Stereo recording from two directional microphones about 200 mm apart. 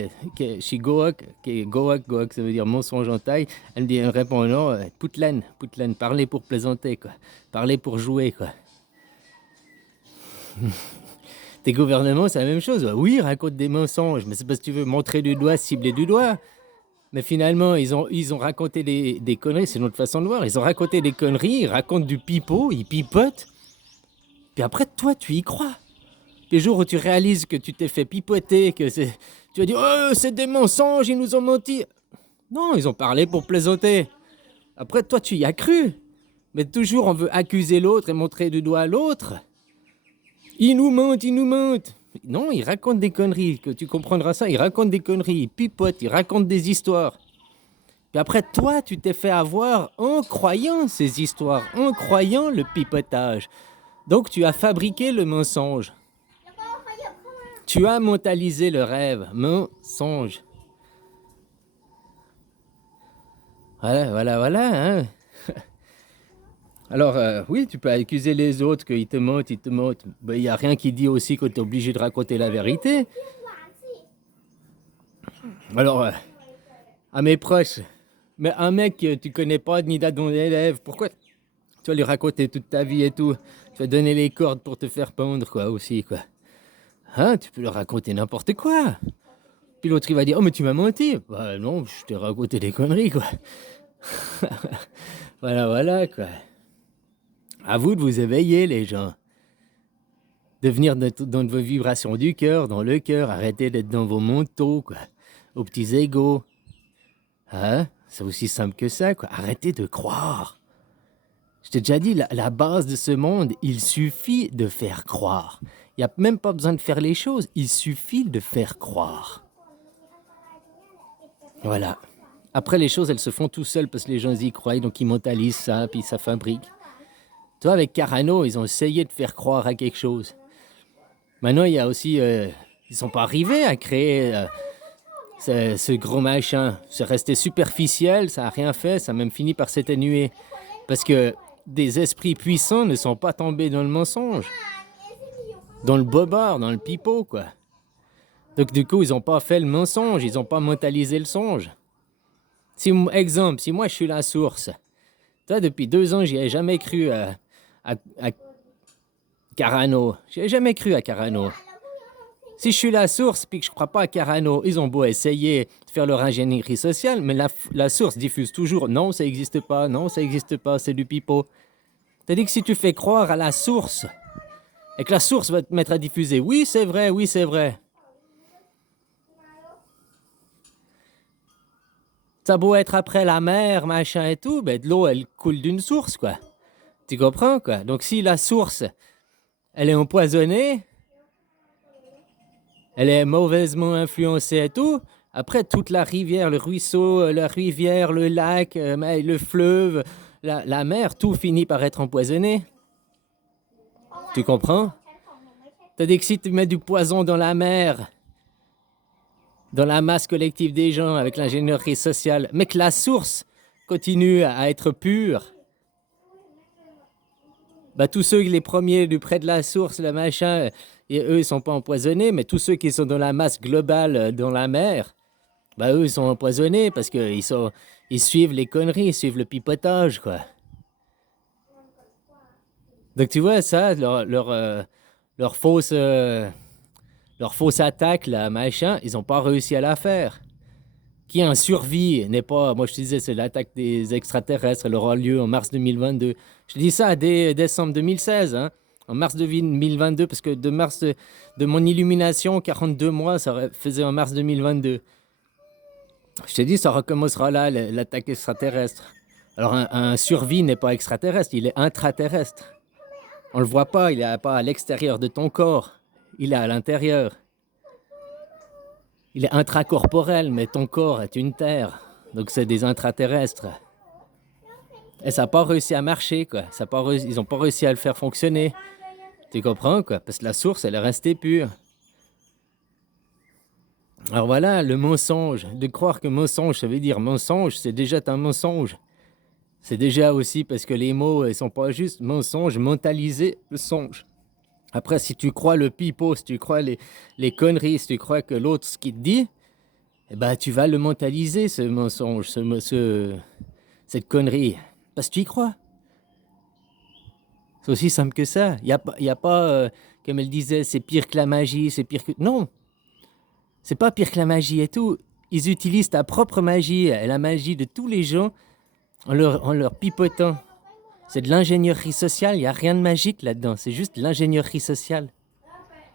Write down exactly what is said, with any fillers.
que, je suis Goak, qui est Goak, Goak ça veut dire mensonge en taille. Elle me dit, elle répond non, Poutlan, Poutlan, parler pour plaisanter, quoi. Parler pour jouer, quoi. Tes gouvernements, c'est la même chose. Oui, racontent des mensonges, mais c'est parce que tu veux montrer du doigt, cibler du doigt. Mais finalement, ils ont, ils ont raconté des, des conneries, c'est notre façon de voir. Ils ont raconté des conneries, ils racontent du pipeau, ils pipotent. Puis après, toi, tu y crois. Puis le jour où tu réalises que tu t'es fait pipoter, que c'est, tu vas dire « Oh, c'est des mensonges, ils nous ont menti !» Non, ils ont parlé pour plaisanter. Après, toi, tu y as cru. Mais toujours, on veut accuser l'autre et montrer du doigt à l'autre. Ils nous mentent, ils nous mentent. Non, ils racontent des conneries, que tu comprendras ça. Ils racontent des conneries, ils pipotent, ils racontent des histoires. Puis après, toi, tu t'es fait avoir en croyant ces histoires, en croyant le pipotage. Donc, tu as fabriqué le mensonge. Tu as mentalisé le rêve, mensonge. Voilà, voilà, voilà, hein. Alors, euh, oui, tu peux accuser les autres qu'ils te mentent, ils te mentent. Ben, il n'y a rien qui dit aussi que tu es obligé de raconter la vérité. Alors, euh, à mes proches, mais un mec que tu connais pas ni date ton élève, pourquoi tu vas lui raconter toute ta vie et tout? Tu vas donner les cordes pour te faire pendre, quoi, aussi, quoi. Hein, tu peux leur raconter n'importe quoi. Puis l'autre, il va dire, oh, mais tu m'as menti. Bah non, je t'ai raconté des conneries, quoi. Voilà, voilà, quoi. À vous de vous éveiller, les gens. De venir dans vos vibrations du cœur, dans le cœur. Arrêtez d'être dans vos manteaux, quoi. Aux petits égos. Hein? C'est aussi simple que ça, quoi. Arrêtez de croire. Je t'ai déjà dit, la, la base de ce monde, il suffit de faire croire. Il n'y a même pas besoin de faire les choses. Il suffit de faire croire. Voilà. Après, les choses, elles se font tout seules parce que les gens y croient, donc ils mentalisent ça, puis ça fabrique. Toi, avec Carano, ils ont essayé de faire croire à quelque chose. Maintenant, il y a aussi... Euh, ils ne sont pas arrivés à créer euh, ce, ce gros machin. C'est resté superficiel, ça n'a rien fait, ça a même fini par s'atténuer. Parce que des esprits puissants ne sont pas tombés dans le mensonge. Dans le bobard, dans le pipeau, quoi. Donc, du coup, ils n'ont pas fait le mensonge, ils n'ont pas mentalisé le songe. Si, exemple, si moi, je suis la source, toi, depuis deux ans, j'y ai jamais cru à, à, à Carano. J'y ai jamais cru à Carano. Si je suis la source puis que je ne crois pas à Carano, ils ont beau essayer de faire leur ingénierie sociale, mais la, la source diffuse toujours « Non, ça n'existe pas, non, ça n'existe pas, c'est du pipeau ». C'est-à-dire que si tu fais croire à la source, et que la source va te mettre à diffuser « Oui, c'est vrai, oui, c'est vrai ». T'as beau être après la mer, machin et tout, ben de l'eau, elle coule d'une source, quoi. Tu comprends, quoi? Donc si la source, elle est empoisonnée, elle est mauvaisement influencée et tout, après toute la rivière, le ruisseau, la rivière, le lac, le fleuve, la, la mer, tout finit par être empoisonné. Tu comprends? C'est-à-dire que si tu mets du poison dans la mer, dans la masse collective des gens avec l'ingénierie sociale, mais que la source continue à être pure, bah, tous ceux, les premiers du près de la source, le machin, et eux, ils ne sont pas empoisonnés, mais tous ceux qui sont dans la masse globale, dans la mer, bah, eux, ils sont empoisonnés parce qu'ils sont, ils suivent les conneries, ils suivent le pipotage, quoi. Donc, tu vois, ça, leur, leur, euh, leur fausse... Euh, Leur fausse attaque, là, machin, ils n'ont pas réussi à la faire. Qui en survie n'est pas... Moi, je te disais, c'est l'attaque des extraterrestres, elle aura lieu en mars deux mille vingt-deux. Je dis ça dès décembre deux mille seize, hein, en mars deux mille vingt-deux, parce que de mars de, de mon illumination, quarante-deux mois, ça faisait en mars deux mille vingt-deux. Je te dis, ça recommencera là, l'attaque extraterrestre. Alors, un, un survie n'est pas extraterrestre, il est intraterrestre. On ne le voit pas, il n'est pas à l'extérieur de ton corps. Il est à l'intérieur. Il est intracorporel, mais ton corps est une terre. Donc c'est des intraterrestres. Et ça n'a pas réussi à marcher, quoi. Ça pas réussi, ils n'ont pas réussi à le faire fonctionner. Tu comprends, quoi? Parce que la source, elle est restée pure. Alors voilà, le mensonge. De croire que mensonge, ça veut dire mensonge, c'est déjà un mensonge. C'est déjà aussi parce que les mots ne sont pas justes. Mensonge, mentaliser le songe. Après, si tu crois le pipeau, si tu crois les, les conneries, si tu crois que l'autre, ce qu'il te dit, eh ben, tu vas le mentaliser, ce mensonge, ce, ce, cette connerie. Parce que tu y crois. C'est aussi simple que ça. Il n'y a, y a pas, euh, comme elle disait, c'est pire que la magie, c'est pire que... Non, c'est pas pire que la magie et tout. Ils utilisent ta propre magie et la magie de tous les gens en leur, en leur pipotant. C'est de l'ingénierie sociale, il n'y a rien de magique là-dedans, c'est juste de l'ingénierie sociale.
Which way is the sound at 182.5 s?
40° right (ahead or behind).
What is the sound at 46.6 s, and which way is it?
Speech, 40° right (ahead or behind).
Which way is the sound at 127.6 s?
40° right (ahead or behind).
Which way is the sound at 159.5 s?
40° right (ahead or behind).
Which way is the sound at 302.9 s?
40° right (ahead or behind).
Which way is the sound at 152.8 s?
40° right (ahead or behind).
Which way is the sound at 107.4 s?
40° right (ahead or behind).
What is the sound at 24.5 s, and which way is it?
Speech, 35° right (ahead or behind).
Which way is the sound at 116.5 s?
40° right (ahead or behind).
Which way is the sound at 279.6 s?
40° right (ahead or behind).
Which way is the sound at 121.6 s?
35° right (ahead or behind).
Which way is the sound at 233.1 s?
40° right (ahead or behind).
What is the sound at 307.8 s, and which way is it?
Speech, 40° right (ahead or behind).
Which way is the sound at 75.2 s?
40° right (ahead or behind).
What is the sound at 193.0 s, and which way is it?
A man's voice, 40° right (ahead or behind).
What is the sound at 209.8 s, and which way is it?
Speech, 35° right (ahead or behind).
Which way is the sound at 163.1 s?
40° right (ahead or behind).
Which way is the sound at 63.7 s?
35° right (ahead or behind).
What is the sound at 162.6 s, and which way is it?
Speech, 40° right (ahead or behind).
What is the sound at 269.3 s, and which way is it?
Speech, 40° right (ahead or behind).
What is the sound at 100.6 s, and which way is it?
Speech, 40° right (ahead or behind).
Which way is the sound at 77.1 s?
40° right (ahead or behind).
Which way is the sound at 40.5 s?
35° right (ahead or behind).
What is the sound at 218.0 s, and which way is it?
Speech, 35° right (ahead or behind).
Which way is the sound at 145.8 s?
40° right (ahead or behind).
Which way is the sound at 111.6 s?
40° right (ahead or behind).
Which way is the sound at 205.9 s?
35° right (ahead or behind).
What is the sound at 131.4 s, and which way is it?
Speech, 40° right (ahead or behind).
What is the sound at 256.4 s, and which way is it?
Speech, 40° right (ahead or behind).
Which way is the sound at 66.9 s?
40° right (ahead or behind).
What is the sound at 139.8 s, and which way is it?
Speech, 40° right (ahead or behind).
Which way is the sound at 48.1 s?
40° right (ahead or behind).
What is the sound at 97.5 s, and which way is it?
Speech, 40° right (ahead or behind).